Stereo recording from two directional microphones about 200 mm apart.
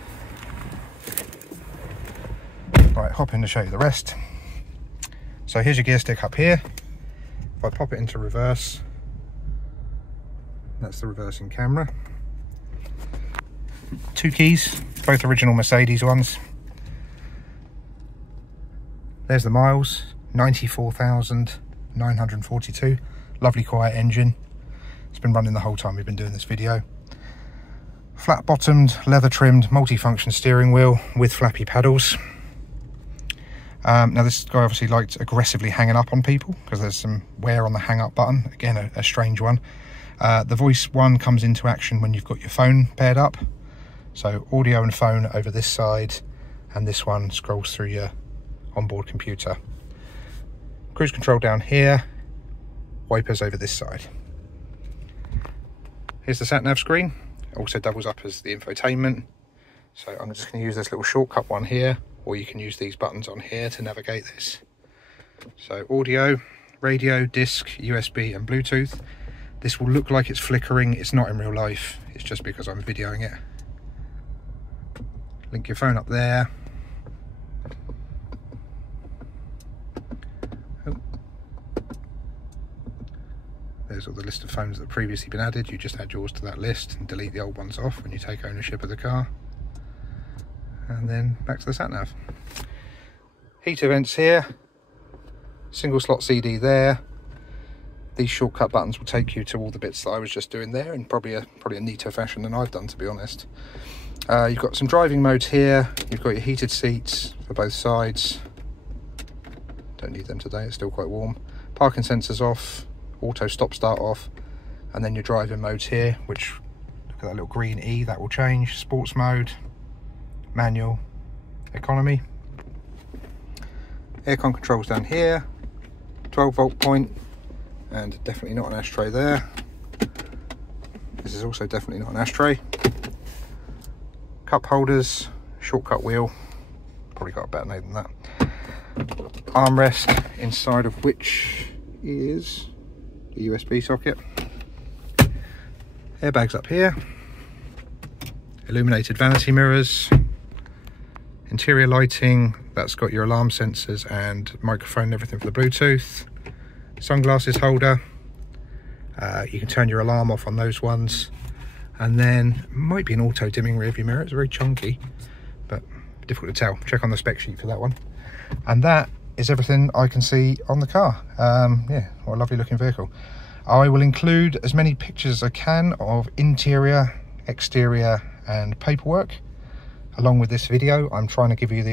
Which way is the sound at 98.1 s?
Centre (ahead or behind).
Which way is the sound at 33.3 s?
5° right (ahead or behind).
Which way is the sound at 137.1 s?
5° right (ahead or behind).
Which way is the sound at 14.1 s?
5° right (ahead or behind).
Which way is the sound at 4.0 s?
10° right (ahead or behind).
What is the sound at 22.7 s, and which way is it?
Speech, 15° right (ahead or behind).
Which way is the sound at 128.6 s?
35° left (ahead or behind).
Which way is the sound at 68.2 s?
Centre (ahead or behind).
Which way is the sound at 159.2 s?
5° right (ahead or behind).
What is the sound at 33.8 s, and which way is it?
Speech, 5° right (ahead or behind).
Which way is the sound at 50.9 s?
5° right (ahead or behind).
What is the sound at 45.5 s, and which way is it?
Speech, 15° right (ahead or behind).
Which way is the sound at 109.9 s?
5° left (ahead or behind).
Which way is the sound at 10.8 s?
Centre (ahead or behind).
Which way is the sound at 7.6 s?
Centre (ahead or behind).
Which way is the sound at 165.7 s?
Centre (ahead or behind).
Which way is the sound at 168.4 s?
5° right (ahead or behind).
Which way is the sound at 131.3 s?
Centre (ahead or behind).